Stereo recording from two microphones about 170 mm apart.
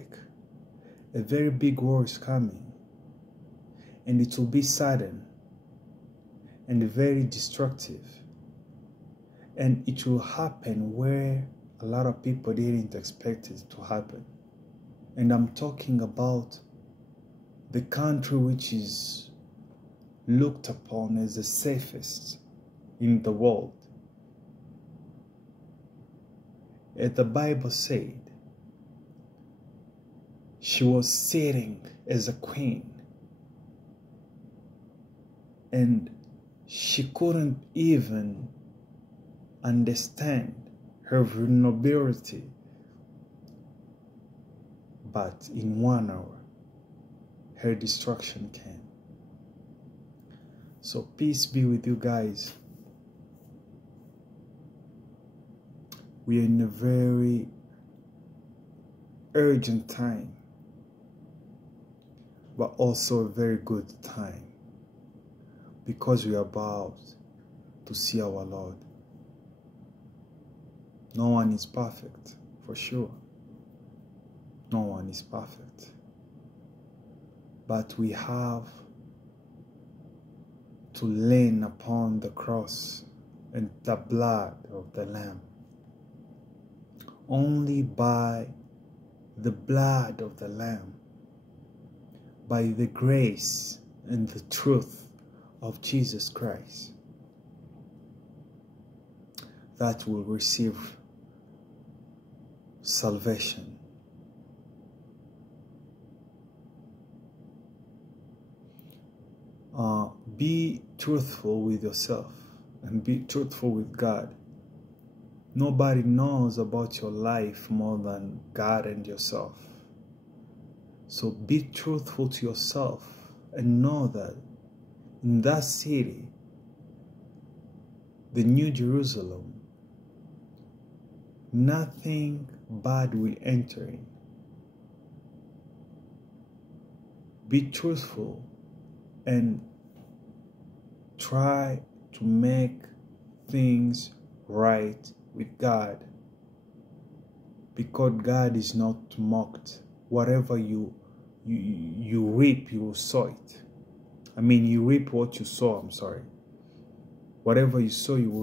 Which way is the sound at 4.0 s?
20° right (ahead or behind).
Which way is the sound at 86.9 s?
20° right (ahead or behind).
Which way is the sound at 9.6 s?
20° right (ahead or behind).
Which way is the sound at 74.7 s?
20° right (ahead or behind).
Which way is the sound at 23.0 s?
25° right (ahead or behind).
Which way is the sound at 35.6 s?
20° right (ahead or behind).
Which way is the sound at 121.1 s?
20° right (ahead or behind).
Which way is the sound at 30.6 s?
20° right (ahead or behind).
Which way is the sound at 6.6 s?
20° right (ahead or behind).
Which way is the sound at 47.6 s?
20° right (ahead or behind).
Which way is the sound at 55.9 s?
20° right (ahead or behind).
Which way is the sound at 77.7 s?
20° right (ahead or behind).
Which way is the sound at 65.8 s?
20° right (ahead or behind).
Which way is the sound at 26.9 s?
20° right (ahead or behind).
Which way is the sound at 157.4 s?
20° right (ahead or behind).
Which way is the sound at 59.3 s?
20° right (ahead or behind).